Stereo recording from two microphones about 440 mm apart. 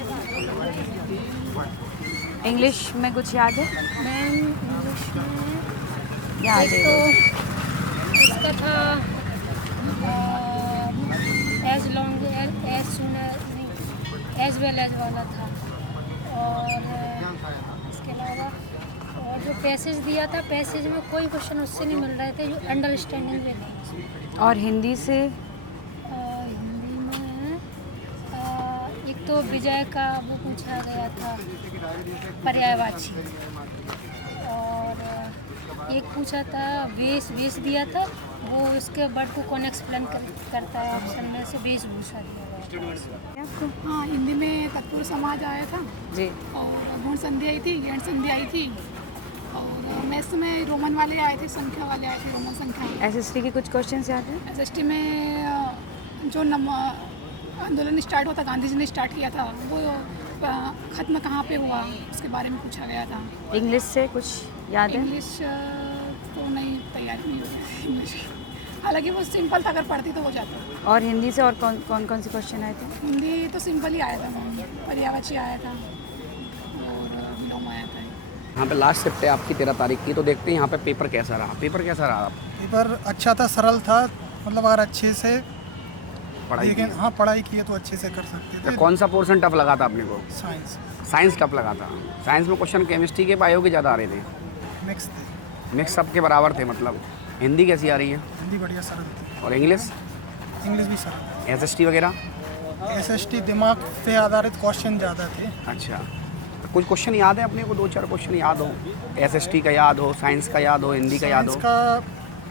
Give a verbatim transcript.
English में कुछ याद है मैम? इंग्लिश में याद है तो इसका था as long as soon as well as वाला था, और इसके अलावा और जो पैसेज दिया था, पैसेज में कोई क्वेश्चन उससे नहीं मिल रहे थे जो अंडरस्टैंडिंग में नहीं। और हिंदी से आ, हिंदी में आ, एक तो विजय का वो पूछा गया था पर्यायवाची, और एक पूछा था वेश वेश दिया था, वो उसके वर्ड को कौन एक्सप्लेन कर, करता है, ऑप्शन में से वेशभूषा दिया गया था। हाँ, हिंदी में तत्पुरुष समाज आया था जी, और गुण संधि आई थी, गैंड संधि आई थी, और मैथ्स में रोमन वाले आए थे, संख्या वाले आए थे, रोमन संख्या। एसएसटी के कुछ क्वेश्चन याद हैं? एसएसटी में जो आंदोलन स्टार्ट होता, गांधी जी ने स्टार्ट किया था, वो ख़त्म कहाँ पे हुआ उसके बारे में पूछा गया था। इंग्लिश से कुछ याद है? इंग्लिश तो नहीं, तैयारी नहीं हुई इंग्लिश, हालांकि वो सिंपल था, अगर पढ़ती तो हो जाता। और हिंदी से और कौन कौन कौन से क्वेश्चन आए थे? हिंदी तो सिंपल ही आया था, पर्यायवाची आया था और विलोम आया था। यहाँ पे लास्ट शिफ्ट है आपकी तेरह तारीख की, तो देखते हैं यहाँ पे पेपर कैसा रहा। पेपर कैसा रहा? पेपर अच्छा था, सरल था, मतलब अगर अच्छे से पढ़ाई की, हाँ पढ़ाई की है तो अच्छे से कर सकते थे। तो कौन सा पोर्शन टफ लगा था अपने को? साइंस। साइंस टफ लगा था। साइंस में क्वेश्चन केमिस्ट्री के बायो के ज़्यादा आ रहे थे? मिक्स थे। मिक्स सब के बराबर थे मतलब। हिंदी कैसी आ रही है? हिंदी बढ़िया, सरल थी। और इंग्लिश? इंग्लिश भी सरल। एसएसटी वगैरह? एसएसटी दिमाग पे आधारित क्वेश्चन ज़्यादा थे। अच्छा, तो कुछ क्वेश्चन याद है अपने को? दो चार क्वेश्चन याद हो, एसएसटी का याद हो, साइंस का याद हो, हिंदी का याद हो?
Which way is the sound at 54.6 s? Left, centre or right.
Right.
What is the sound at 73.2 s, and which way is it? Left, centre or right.
A woman's voice, right.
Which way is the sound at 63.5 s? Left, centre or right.
Left.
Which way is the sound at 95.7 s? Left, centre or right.
Left.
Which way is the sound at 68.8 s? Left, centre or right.
Right.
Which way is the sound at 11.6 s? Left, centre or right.
Right.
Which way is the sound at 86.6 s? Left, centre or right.
Right.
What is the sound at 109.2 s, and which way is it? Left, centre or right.
Speech, left.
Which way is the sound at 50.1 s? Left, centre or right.
Right.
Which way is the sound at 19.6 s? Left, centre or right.
Right.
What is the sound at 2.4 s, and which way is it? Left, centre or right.
Speech, left.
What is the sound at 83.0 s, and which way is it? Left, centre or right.
Speech, right.